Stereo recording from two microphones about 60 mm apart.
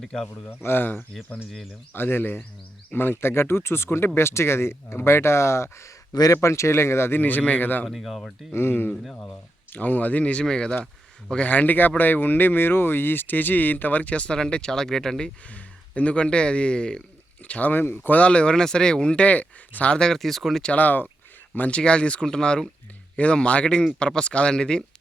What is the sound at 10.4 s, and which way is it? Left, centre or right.
Speech, centre.